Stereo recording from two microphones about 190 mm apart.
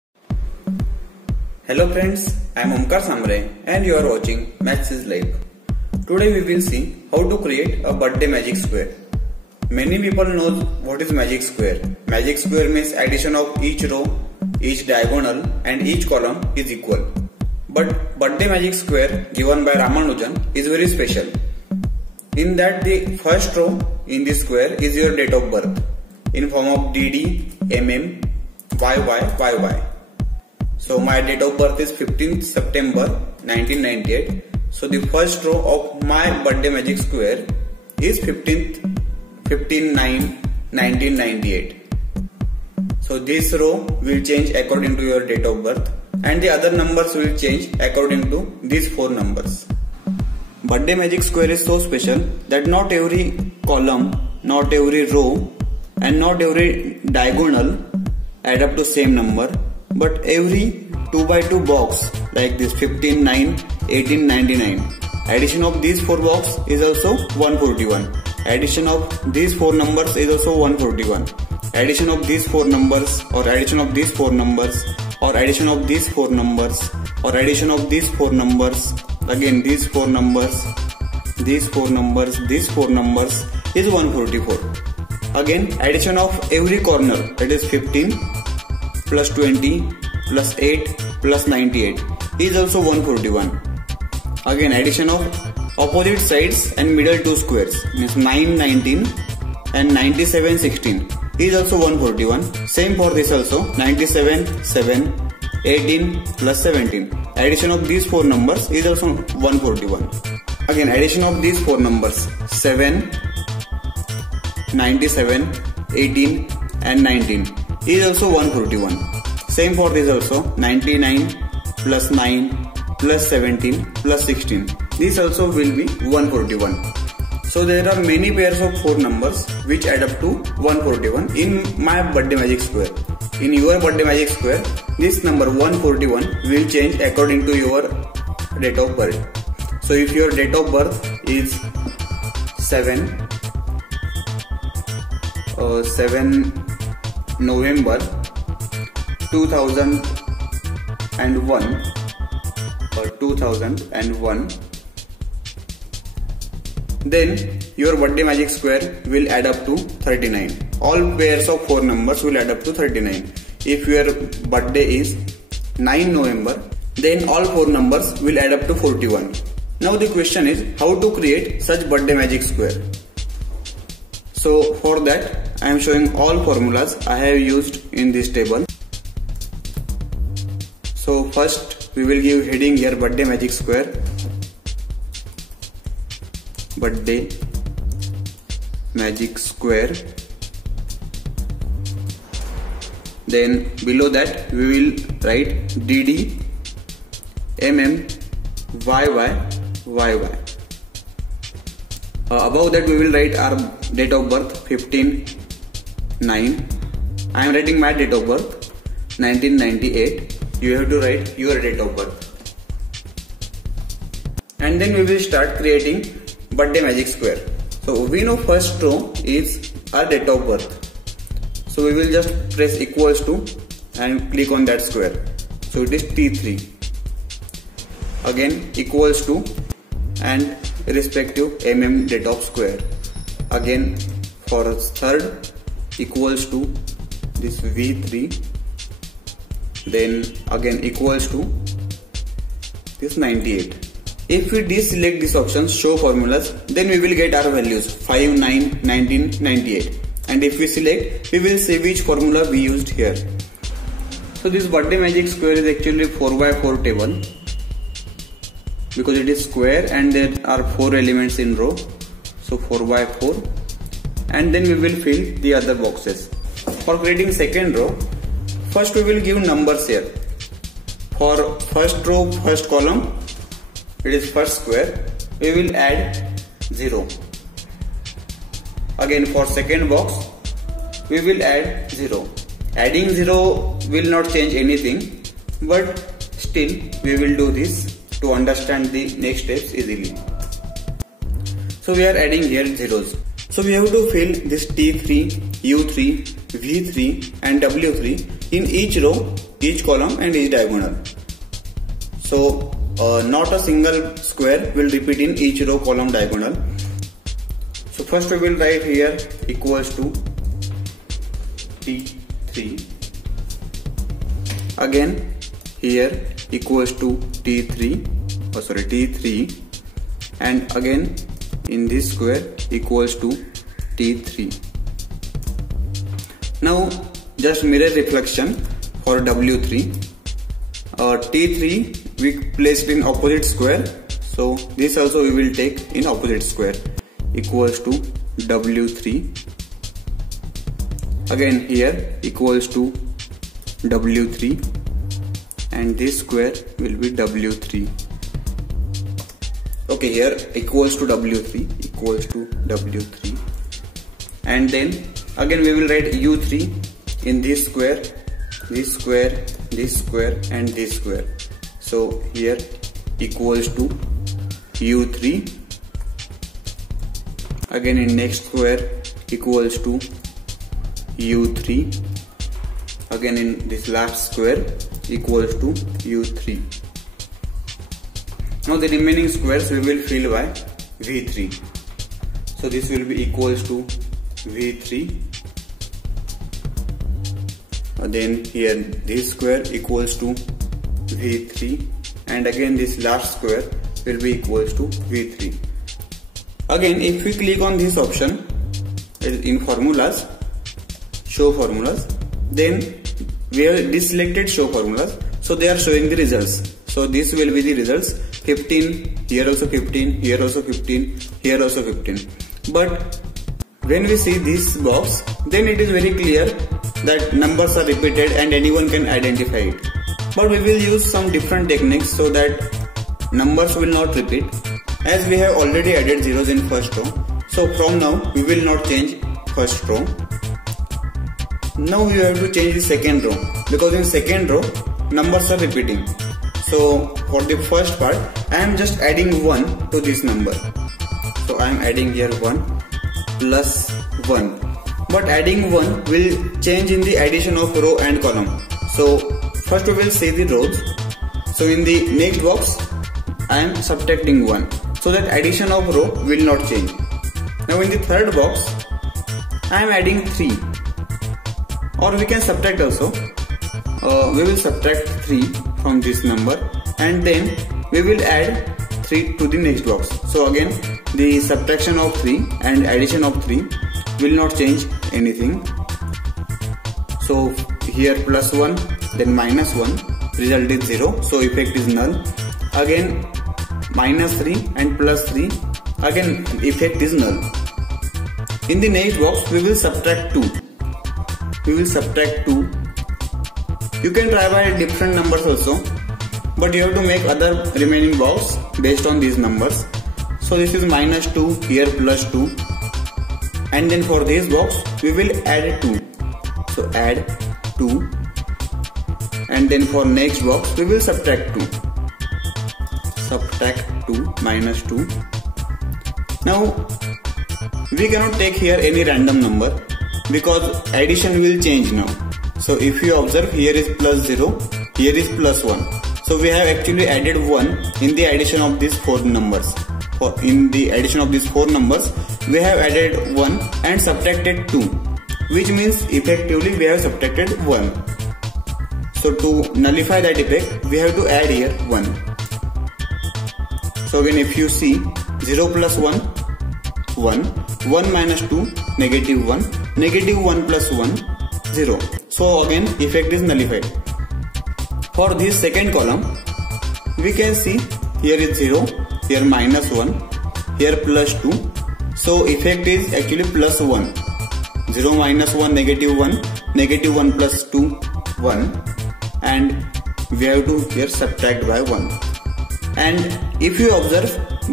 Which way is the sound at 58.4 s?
45° right (ahead or behind).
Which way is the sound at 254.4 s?
55° right (ahead or behind).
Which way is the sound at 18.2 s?
50° right (ahead or behind).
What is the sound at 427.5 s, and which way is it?
Music, 50° right (ahead or behind).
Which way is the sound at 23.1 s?
50° right (ahead or behind).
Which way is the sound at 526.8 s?
45° right (ahead or behind).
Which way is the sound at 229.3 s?
60° right (ahead or behind).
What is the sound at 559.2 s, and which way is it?
A man's voice, 50° right (ahead or behind).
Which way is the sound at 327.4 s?
50° right (ahead or behind).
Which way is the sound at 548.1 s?
45° right (ahead or behind).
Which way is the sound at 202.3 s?
60° right (ahead or behind).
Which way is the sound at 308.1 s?
55° right (ahead or behind).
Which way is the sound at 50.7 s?
45° right (ahead or behind).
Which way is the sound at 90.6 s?
45° right (ahead or behind).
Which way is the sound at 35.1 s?
50° right (ahead or behind).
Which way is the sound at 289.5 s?
Centre (ahead or behind).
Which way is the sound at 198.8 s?
60° right (ahead or behind).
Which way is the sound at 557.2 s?
45° right (ahead or behind).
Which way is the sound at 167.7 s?
45° right (ahead or behind).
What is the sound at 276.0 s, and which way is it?
Music, centre (ahead or behind).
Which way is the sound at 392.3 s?
55° right (ahead or behind).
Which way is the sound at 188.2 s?
Centre (ahead or behind).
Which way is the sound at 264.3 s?
55° right (ahead or behind).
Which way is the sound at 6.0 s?
50° right (ahead or behind).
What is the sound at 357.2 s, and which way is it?
Speech, 50° right (ahead or behind).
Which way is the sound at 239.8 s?
50° right (ahead or behind).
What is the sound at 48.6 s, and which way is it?
A man's voice, 50° right (ahead or behind).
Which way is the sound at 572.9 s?
45° right (ahead or behind).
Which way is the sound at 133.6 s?
50° right (ahead or behind).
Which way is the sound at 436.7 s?
45° right (ahead or behind).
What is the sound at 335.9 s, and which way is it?
Speech, 50° right (ahead or behind).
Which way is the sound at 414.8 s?
50° right (ahead or behind).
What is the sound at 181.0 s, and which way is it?
Music, 50° right (ahead or behind).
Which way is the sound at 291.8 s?
50° right (ahead or behind).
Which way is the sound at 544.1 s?
50° right (ahead or behind).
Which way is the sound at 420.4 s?
50° right (ahead or behind).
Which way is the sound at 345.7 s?
55° right (ahead or behind).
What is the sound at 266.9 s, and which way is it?
Speech, 55° right (ahead or behind).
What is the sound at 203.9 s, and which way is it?
A man's voice, 60° right (ahead or behind).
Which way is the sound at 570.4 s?
50° right (ahead or behind).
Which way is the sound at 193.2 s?
65° right (ahead or behind).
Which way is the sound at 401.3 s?
50° right (ahead or behind).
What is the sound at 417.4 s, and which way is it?
Music, 50° right (ahead or behind).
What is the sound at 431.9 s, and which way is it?
Music, 45° right (ahead or behind).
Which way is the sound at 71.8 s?
45° right (ahead or behind).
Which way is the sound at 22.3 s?
50° right (ahead or behind).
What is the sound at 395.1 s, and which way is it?
Music, centre (ahead or behind).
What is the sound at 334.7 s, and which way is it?
Speech, 50° right (ahead or behind).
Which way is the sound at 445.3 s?
50° right (ahead or behind).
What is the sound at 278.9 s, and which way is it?
Music, 55° right (ahead or behind).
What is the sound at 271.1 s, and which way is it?
Speech, 50° right (ahead or behind).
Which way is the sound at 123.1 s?
45° right (ahead or behind).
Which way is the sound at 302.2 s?
50° right (ahead or behind).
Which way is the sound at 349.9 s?
45° right (ahead or behind).